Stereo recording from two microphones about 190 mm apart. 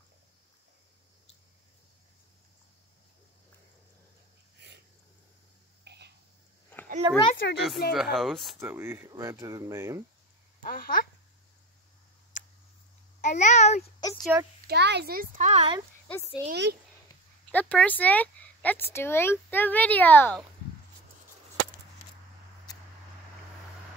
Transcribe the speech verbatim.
And the rest are just. This is the house that we rented in Maine. Uh huh. And now it's your guys' time to see the person that's doing the video.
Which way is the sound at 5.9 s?
60° right (ahead or behind).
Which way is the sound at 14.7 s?
65° right (ahead or behind).